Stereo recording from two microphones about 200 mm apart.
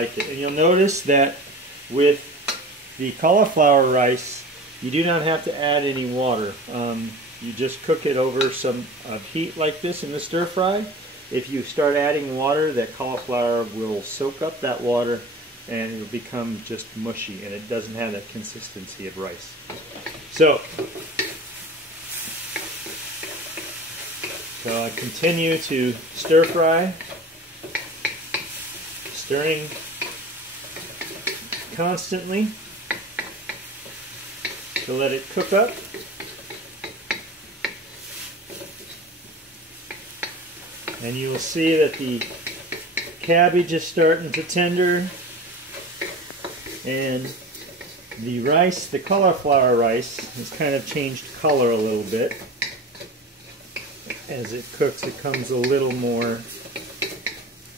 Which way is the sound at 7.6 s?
30° right (ahead or behind).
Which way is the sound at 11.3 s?
15° right (ahead or behind).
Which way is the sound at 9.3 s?
30° right (ahead or behind).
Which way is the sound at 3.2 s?
45° right (ahead or behind).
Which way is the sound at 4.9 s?
25° right (ahead or behind).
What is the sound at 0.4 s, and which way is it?
Speech, 35° right (ahead or behind).